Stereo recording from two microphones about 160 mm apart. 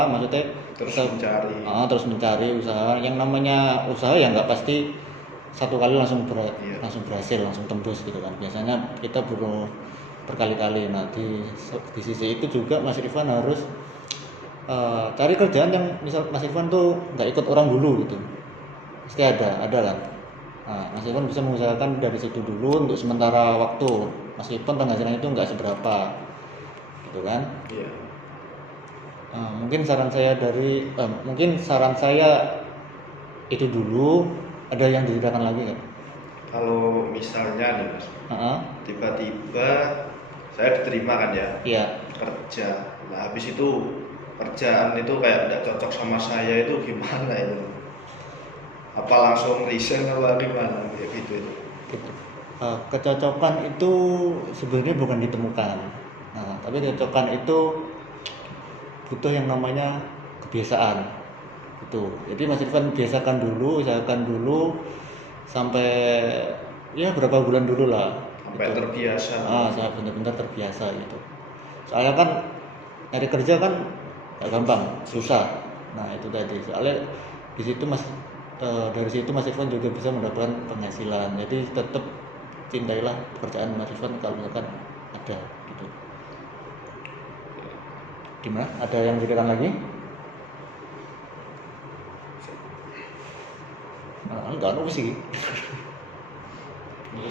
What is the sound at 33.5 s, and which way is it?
A man's voice, 40° right (ahead or behind).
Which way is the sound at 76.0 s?
45° right (ahead or behind).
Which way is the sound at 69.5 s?
45° right (ahead or behind).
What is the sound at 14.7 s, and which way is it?
A man's voice, 45° right (ahead or behind).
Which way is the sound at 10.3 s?
40° right (ahead or behind).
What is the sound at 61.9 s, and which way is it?
A man's voice, 45° right (ahead or behind).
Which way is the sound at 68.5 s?
90° left.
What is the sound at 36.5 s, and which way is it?
Mantra, 70° left (ahead or behind).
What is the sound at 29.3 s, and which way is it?
A man's voice, 45° right (ahead or behind).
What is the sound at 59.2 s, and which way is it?
A man's voice, 45° right (ahead or behind).